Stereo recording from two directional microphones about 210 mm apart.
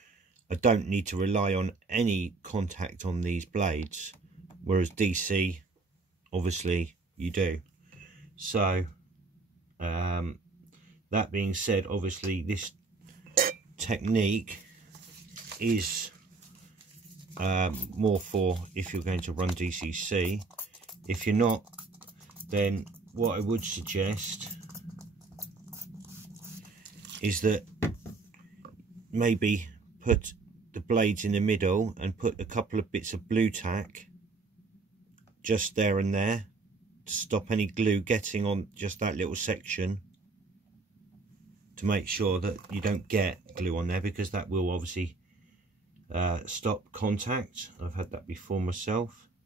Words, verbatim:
I don't need to rely on any contact on these blades, whereas D C, obviously, you do. So, um, that being said, obviously, this technique is um, more for if you're going to run D C C. If you're not, then what I would suggest is that maybe put the blades in the middle and put a couple of bits of blue tack just there and there to stop any glue getting on just that little section, to make sure that you don't get glue on there, because that will obviously uh, stop contact. I've had that before myself.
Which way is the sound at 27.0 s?
60° right (ahead or behind).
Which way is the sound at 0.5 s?
35° right (ahead or behind).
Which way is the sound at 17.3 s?
35° right (ahead or behind).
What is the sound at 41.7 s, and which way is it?
Speech, 40° right (ahead or behind).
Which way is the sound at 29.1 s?
40° right (ahead or behind).